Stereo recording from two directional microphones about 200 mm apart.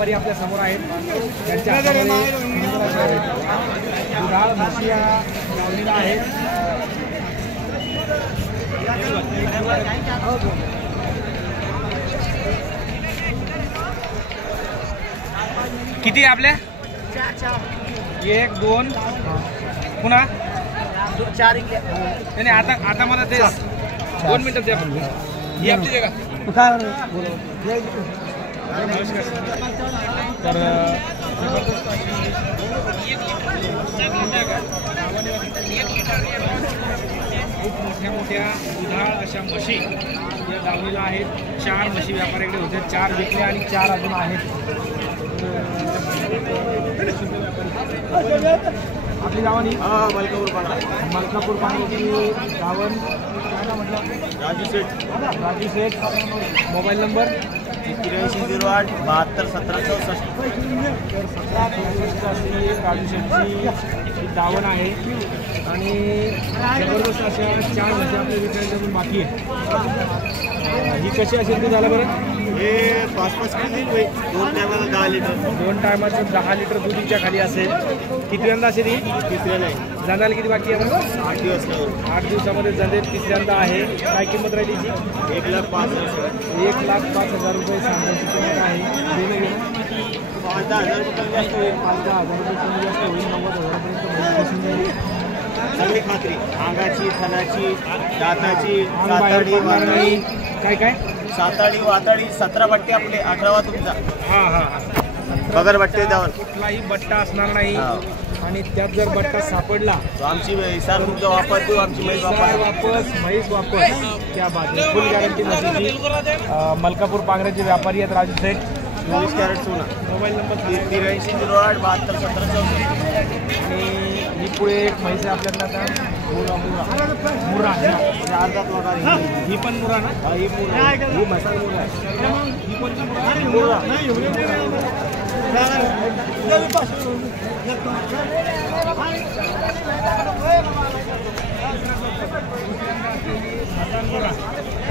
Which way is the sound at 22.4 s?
55° left (ahead or behind).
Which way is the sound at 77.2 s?
50° right (ahead or behind).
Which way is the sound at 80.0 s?
50° right (ahead or behind).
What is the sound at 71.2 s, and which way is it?
Speech, 50° right (ahead or behind).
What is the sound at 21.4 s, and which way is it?
Speech, 40° right (ahead or behind).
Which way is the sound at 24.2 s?
35° left (ahead or behind).